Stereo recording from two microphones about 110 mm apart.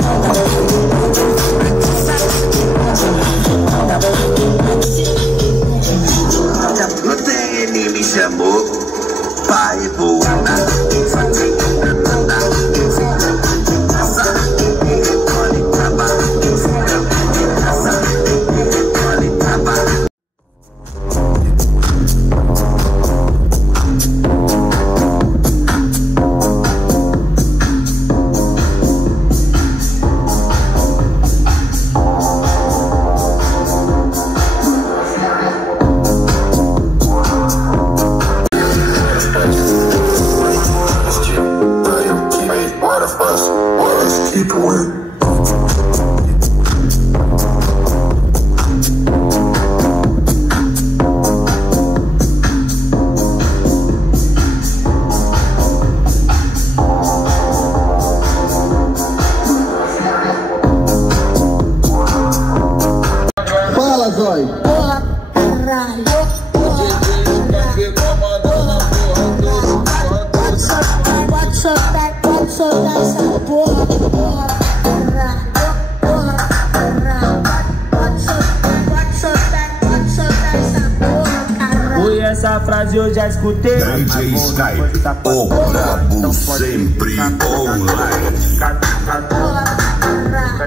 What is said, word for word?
Luteni me chamou pra revoada. Fala, Zói! Porra, caralho! Pode soltar, pode soltar, pode soltar essa porra, porra, caralho! Porra, caralho! Pode soltar, pode soltar, pode soltar essa porra, caralho! Oi, essa frase eu já escutei. D J Skype, o brabo sempre online. Porra, caralho!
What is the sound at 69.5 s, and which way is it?
Music, 30° right (ahead or behind).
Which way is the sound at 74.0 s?
15° right (ahead or behind).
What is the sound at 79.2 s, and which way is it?
Music, 30° right (ahead or behind).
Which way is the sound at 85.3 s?
25° right (ahead or behind).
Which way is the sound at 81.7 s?
10° right (ahead or behind).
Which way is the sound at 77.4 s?
20° left (ahead or behind).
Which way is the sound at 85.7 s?
Centre (ahead or behind).